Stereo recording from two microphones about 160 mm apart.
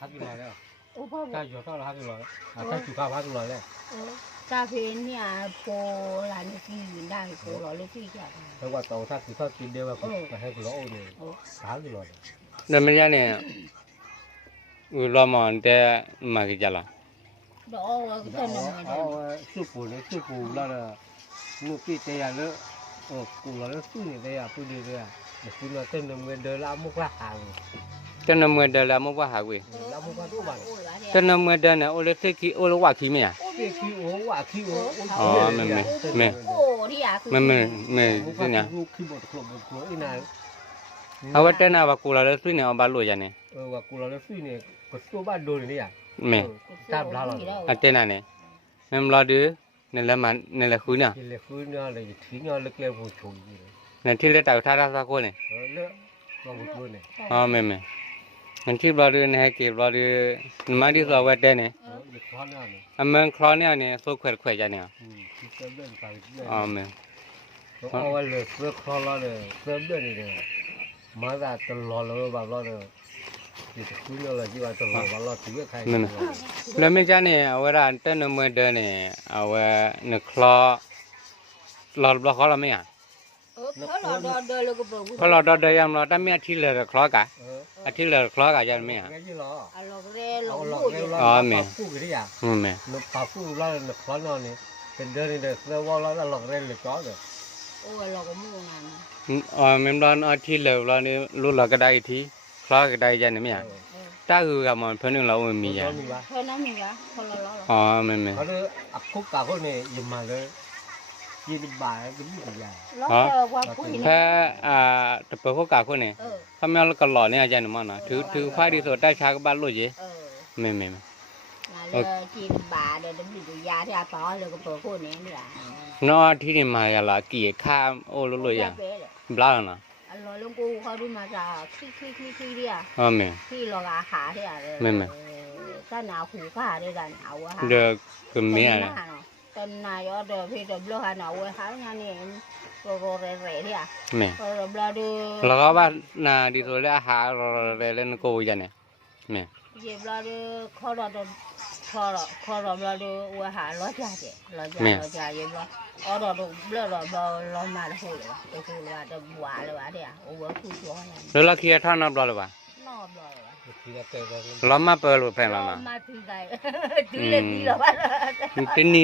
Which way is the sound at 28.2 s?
30° left (ahead or behind).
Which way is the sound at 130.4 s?
20° left (ahead or behind).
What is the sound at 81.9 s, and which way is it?
Speech, 40° left (ahead or behind).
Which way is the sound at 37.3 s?
45° left (ahead or behind).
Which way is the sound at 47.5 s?
30° left (ahead or behind).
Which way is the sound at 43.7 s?
15° right (ahead or behind).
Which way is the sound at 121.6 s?
55° left (ahead or behind).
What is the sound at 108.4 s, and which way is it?
Speech, 20° right (ahead or behind).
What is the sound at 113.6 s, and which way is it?
A man's voice, 35° left (ahead or behind).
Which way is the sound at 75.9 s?
35° left (ahead or behind).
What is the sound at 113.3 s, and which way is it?
Speech, 20° left (ahead or behind).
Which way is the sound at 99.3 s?
50° left (ahead or behind).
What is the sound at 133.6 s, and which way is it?
Speech, 15° left (ahead or behind).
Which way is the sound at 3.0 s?
20° right (ahead or behind).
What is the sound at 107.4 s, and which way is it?
A man's voice, 40° left (ahead or behind).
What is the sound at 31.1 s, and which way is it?
A man's voice, 30° left (ahead or behind).